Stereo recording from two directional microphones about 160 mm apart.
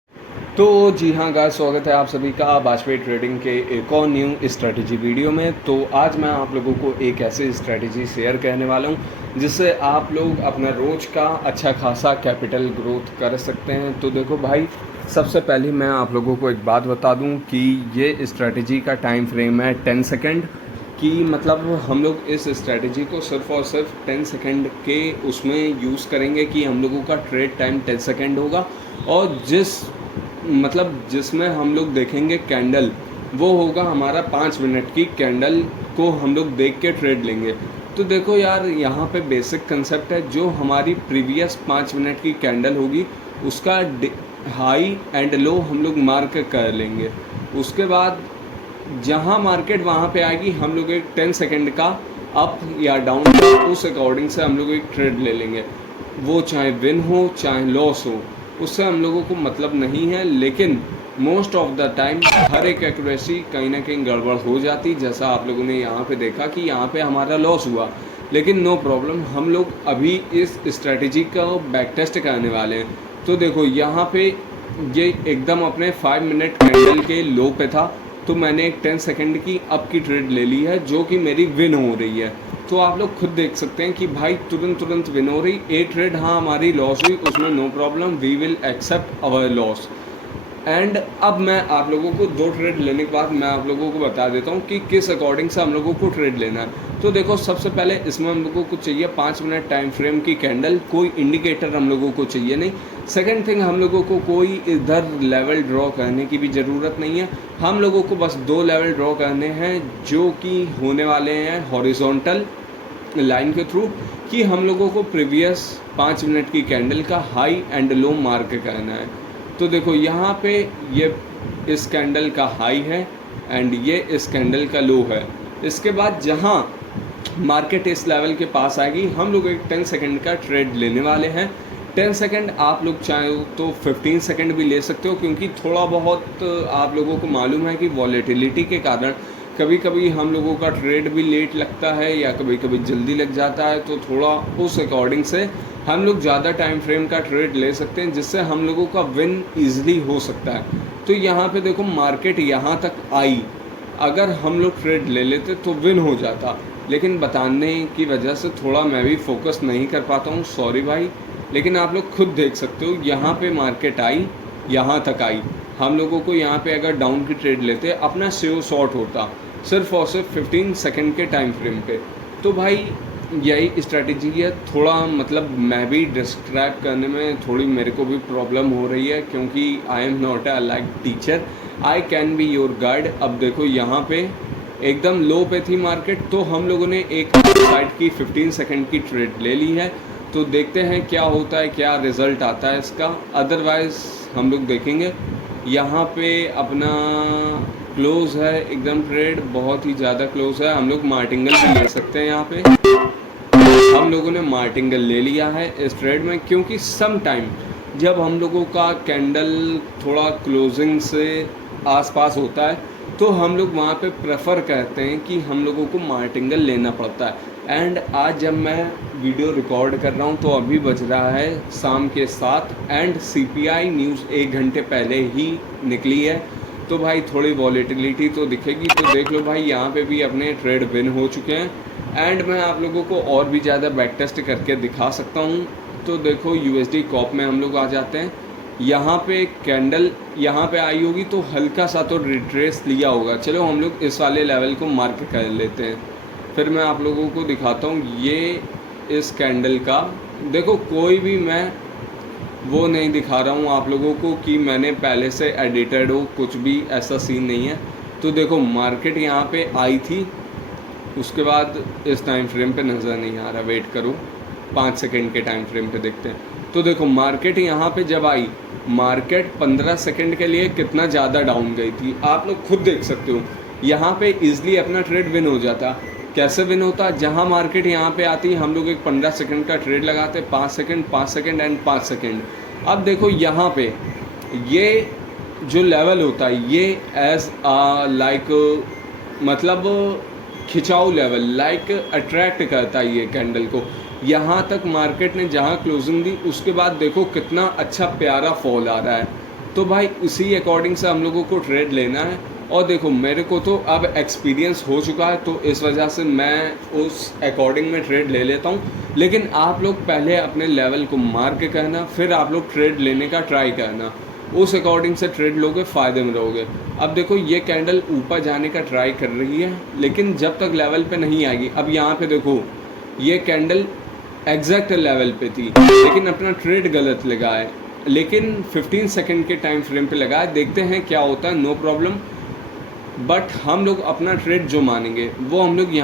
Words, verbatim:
तो जी हाँ गाइस, स्वागत है आप सभी का बाजपेयी ट्रेडिंग के एक और न्यू स्ट्रैटेजी वीडियो में। तो आज मैं आप लोगों को एक ऐसी स्ट्रैटेजी शेयर करने वाला हूँ जिससे आप लोग अपना रोज़ का अच्छा खासा कैपिटल ग्रोथ कर सकते हैं। तो देखो भाई, सबसे पहले मैं आप लोगों को एक बात बता दूँ कि ये स्ट्रैटेजी का टाइम फ्रेम है टेन सेकेंड कि मतलब हम लोग इस स्ट्रैटेजी को सिर्फ और सिर्फ टेन सेकेंड के उसमें यूज़ करेंगे कि हम लोगों का ट्रेड टाइम टेन सेकेंड होगा और जिस मतलब जिसमें हम लोग देखेंगे कैंडल वो होगा हमारा पाँच मिनट की कैंडल को हम लोग देख के ट्रेड लेंगे। तो देखो यार, यहाँ पे बेसिक कंसेप्ट है, जो हमारी प्रीवियस पाँच मिनट की कैंडल होगी उसका हाई एंड लो हम लोग मार्क कर लेंगे। उसके बाद जहाँ मार्केट वहाँ पे आएगी हम लोग एक टेन सेकेंड का अप या डाउन उस अकॉर्डिंग से हम लोग एक ट्रेड ले लेंगे। वो चाहे विन हो चाहे लॉस हो, उससे हम लोगों को मतलब नहीं है, लेकिन मोस्ट ऑफ द टाइम हर एक एक्यूरेसी कहीं ना कहीं गड़बड़ हो जाती। जैसा आप लोगों ने यहाँ पे देखा कि यहाँ पे हमारा लॉस हुआ, लेकिन नो प्रॉब्लम, हम लोग अभी इस स्ट्रैटेजी का बैक टेस्ट करने वाले हैं। तो देखो यहाँ पे ये एकदम अपने फाइव मिनट कैंडल के लो पे था, तो मैंने एक टेन सेकेंड की अप की ट्रेड ले ली है जो कि मेरी विन हो रही है। तो आप लोग खुद देख सकते हैं कि भाई तुरंत तुरंत विन हो रही। ए ट्रेड हाँ हमारी लॉस हुई, उसमें no problem, we will accept our loss. And अब मैं आप लोगों को दो ट्रेड लेने के बाद मैं आप लोगों को बता देता हूँ कि किस अकॉर्डिंग से हम लोगों को ट्रेड लेना है। तो देखो, सबसे पहले इसमें हम लोगों को चाहिए पाँच मिनट टाइम फ्रेम की कैंडल, कोई इंडिकेटर हम लोगों को चाहिए नहीं। सेकंड थिंग, हम लोगों को कोई इधर लेवल ड्रॉ करने की भी ज़रूरत नहीं है। हम लोगों को बस दो लेवल ड्रॉ करने हैं जो कि होने वाले हैं हॉरिजॉन्टल लाइन के थ्रू, कि हम लोगों को प्रीवियस पाँच मिनट की कैंडल का हाई एंड लो मार्क करना है। तो देखो यहाँ पे ये इस कैंडल का हाई है एंड ये इस कैंडल का लो है। इसके बाद जहाँ मार्केट इस लेवल के पास आएगी हम लोग एक टेन सेकेंड का ट्रेड लेने वाले हैं। टेन सेकेंड आप लोग चाहे तो फिफ्टीन सेकेंड भी ले सकते हो, क्योंकि थोड़ा बहुत आप लोगों को मालूम है कि वॉलेटिलिटी के कारण कभी कभी हम लोगों का ट्रेड भी लेट लगता है या कभी कभी जल्दी लग जाता है। तो थोड़ा उस अकॉर्डिंग से हम लोग ज़्यादा टाइम फ्रेम का ट्रेड ले सकते हैं, जिससे हम लोगों का विन ईजिली हो सकता है। तो यहाँ पे देखो, मार्केट यहाँ तक आई, अगर हम लोग ट्रेड ले लेते तो विन हो जाता, लेकिन बताने की वजह से थोड़ा मैं भी फोकस नहीं कर पाता हूँ, सॉरी भाई। लेकिन आप लोग खुद देख सकते हो, यहाँ पे मार्केट आई, यहाँ तक आई, हम लोगों को यहाँ पे अगर डाउन की ट्रेड लेते अपना सेव शॉर्ट होता। सिर्फ और सिर्फ फिफ्टीन सेकंड के टाइम फ्रेम पे। तो भाई यही स्ट्रैटेजी है। थोड़ा मतलब मैं भी डिस्क्राइब करने में थोड़ी मेरे को भी प्रॉब्लम हो रही है, क्योंकि I am not a like teacher, I can be your guide. अब देखो यहाँ पे एकदम लो पे थी मार्केट, तो हम लोगों ने एक साइड की फिफ्टीन सेकंड की ट्रेड ले ली है। तो देखते हैं क्या होता है, क्या रिज़ल्ट आता है इसका। अदरवाइज़ हम लोग देखेंगे। यहाँ पे अपना क्लोज है एकदम, ट्रेड बहुत ही ज़्यादा क्लोज है। हम लोग मार्टिंगल भी ले सकते हैं। यहाँ पे हम लोगों ने मार्टिंगल ले लिया है इस ट्रेड में, क्योंकि सम टाइम जब हम लोगों का कैंडल थोड़ा क्लोजिंग से आसपास होता है तो हम लोग वहाँ पे प्रेफर करते हैं कि हम लोगों को मार्टिंगल लेना पड़ता है। एंड आज जब मैं वीडियो रिकॉर्ड कर रहा हूँ तो अभी बज रहा है शाम के सात, एंड सीपीआई न्यूज़ एक घंटे पहले ही निकली है। तो भाई थोड़ी वॉलेटिलिटी तो दिखेगी। तो देख लो भाई यहाँ पे भी अपने ट्रेड विन हो चुके हैं, एंड मैं आप लोगों को और भी ज़्यादा बैक टेस्ट करके दिखा सकता हूँ। तो देखो यूएसडी कॉप में हम लोग आ जाते हैं। यहाँ पे कैंडल यहाँ पे आई होगी तो हल्का सा तो रिट्रेस लिया होगा। चलो हम लोग इस वाले लेवल को मार्क कर लेते हैं, फिर मैं आप लोगों को दिखाता हूँ। ये इस कैंडल का देखो, कोई भी मैं वो नहीं दिखा रहा हूँ आप लोगों को कि मैंने पहले से एडिटेड हो, कुछ भी ऐसा सीन नहीं है। तो देखो मार्केट यहाँ पे आई थी, उसके बाद इस टाइम फ्रेम पे नज़र नहीं आ रहा, वेट करो पाँच सेकंड के टाइम फ्रेम पे देखते हैं। तो देखो मार्केट यहाँ पे जब आई, मार्केट पंद्रह सेकंड के लिए कितना ज़्यादा डाउन गई थी, आप लोग खुद देख सकते हो। यहाँ पे इजली अपना ट्रेड विन हो जाता। कैसे विन होता? जहाँ मार्केट यहाँ पे आती हम लोग एक पंद्रह सेकंड का ट्रेड लगाते, पाँच सेकंड पाँच सेकंड एंड पाँच सेकंड। अब देखो यहाँ पे ये जो लेवल होता है ये एज आ लाइक मतलब खिंचाव लेवल, लाइक अट्रैक्ट करता है ये कैंडल को। यहाँ तक मार्केट ने जहाँ क्लोजिंग दी उसके बाद देखो कितना अच्छा प्यारा फॉल आ रहा है। तो भाई उसी अकॉर्डिंग से हम लोगों को ट्रेड लेना है। और देखो मेरे को तो अब एक्सपीरियंस हो चुका है, तो इस वजह से मैं उस अकॉर्डिंग में ट्रेड ले लेता हूँ। लेकिन आप लोग पहले अपने लेवल को मार्क करना, फिर आप लोग ट्रेड लेने का ट्राई करना, उस अकॉर्डिंग से ट्रेड लोगे, फ़ायदे में रहोगे। अब देखो ये कैंडल ऊपर जाने का ट्राई कर रही है, लेकिन जब तक लेवल पे नहीं आएगी। अब यहाँ पे देखो ये कैंडल एग्जैक्ट लेवल पे थी, लेकिन अपना ट्रेड गलत लगा है, लेकिन फिफ्टीन सेकंड के टाइम फ्रेम पे लगा है। देखते हैं क्या होता है, नो प्रॉब्लम। बट हम लोग अपना ट्रेड जो मानेंगे वो हम लोग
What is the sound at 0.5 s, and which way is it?
A man's voice, 50° right (ahead or behind).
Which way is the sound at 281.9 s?
70° right (ahead or behind).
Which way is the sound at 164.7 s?
30° right (ahead or behind).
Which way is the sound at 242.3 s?
35° right (ahead or behind).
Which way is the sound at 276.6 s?
90° right.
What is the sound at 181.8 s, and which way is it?
A man's voice, 30° right (ahead or behind).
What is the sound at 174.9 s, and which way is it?
A man's voice, 90° right.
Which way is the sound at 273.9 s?
30° right (ahead or behind).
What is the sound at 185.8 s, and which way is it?
Speech, 30° right (ahead or behind).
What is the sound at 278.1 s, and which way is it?
A man's voice, 30° right (ahead or behind).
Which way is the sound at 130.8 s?
30° right (ahead or behind).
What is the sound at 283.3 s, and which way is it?
Speech, 30° right (ahead or behind).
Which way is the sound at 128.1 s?
30° right (ahead or behind).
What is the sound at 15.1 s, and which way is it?
Speech, 25° right (ahead or behind).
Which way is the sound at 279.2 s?
90° right.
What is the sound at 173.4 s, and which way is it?
Speech, 30° right (ahead or behind).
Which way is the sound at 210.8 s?
90° right.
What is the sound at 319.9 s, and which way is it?
Speech, 30° right (ahead or behind).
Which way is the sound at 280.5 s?
30° right (ahead or behind).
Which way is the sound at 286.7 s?
90° right.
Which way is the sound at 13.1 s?
55° right (ahead or behind).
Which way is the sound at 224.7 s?
30° right (ahead or behind).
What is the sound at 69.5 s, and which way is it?
Speech, 30° right (ahead or behind).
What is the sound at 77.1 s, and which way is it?
Speech, 30° right (ahead or behind).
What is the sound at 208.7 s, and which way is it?
Speech, 30° right (ahead or behind).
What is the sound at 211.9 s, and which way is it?
Speech, 30° right (ahead or behind).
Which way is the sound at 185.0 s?
90° right.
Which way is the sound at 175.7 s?
30° right (ahead or behind).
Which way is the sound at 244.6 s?
30° right (ahead or behind).